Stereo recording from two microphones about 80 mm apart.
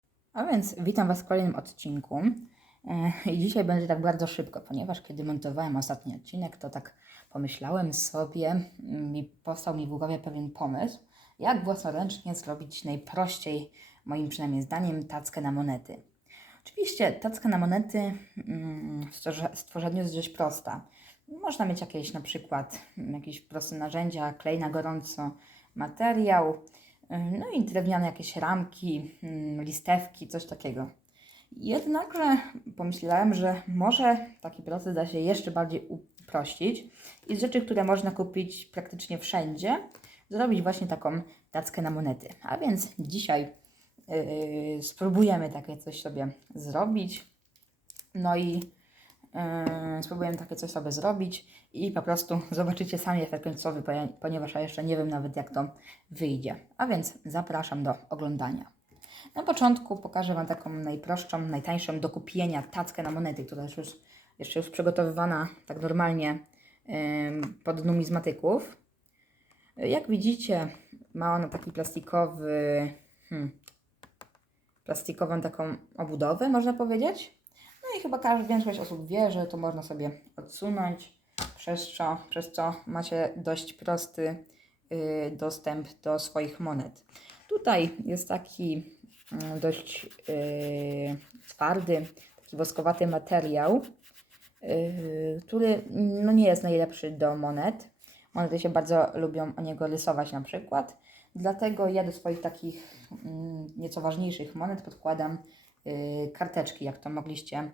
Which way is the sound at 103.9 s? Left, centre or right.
Right.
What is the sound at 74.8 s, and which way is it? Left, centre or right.
Speech, right.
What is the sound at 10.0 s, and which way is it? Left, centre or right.
Speech, right.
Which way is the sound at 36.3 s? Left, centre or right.
Right.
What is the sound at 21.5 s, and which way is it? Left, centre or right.
Speech, right.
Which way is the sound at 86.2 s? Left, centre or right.
Centre.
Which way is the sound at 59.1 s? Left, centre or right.
Right.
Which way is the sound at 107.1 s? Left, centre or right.
Centre.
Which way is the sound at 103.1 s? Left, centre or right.
Right.